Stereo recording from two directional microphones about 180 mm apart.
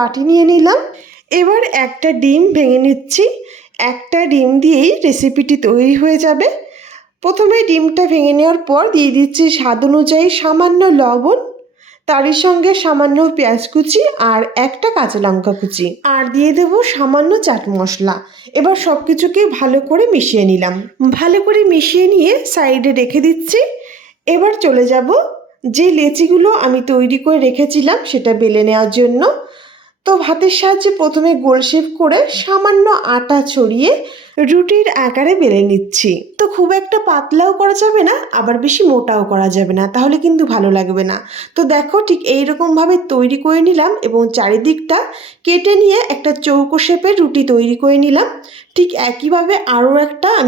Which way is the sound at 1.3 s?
50° right (ahead or behind).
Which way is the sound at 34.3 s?
45° right (ahead or behind).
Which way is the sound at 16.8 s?
35° right (ahead or behind).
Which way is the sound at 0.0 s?
20° right (ahead or behind).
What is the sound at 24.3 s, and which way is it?
A woman's voice, 40° right (ahead or behind).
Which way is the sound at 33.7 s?
30° right (ahead or behind).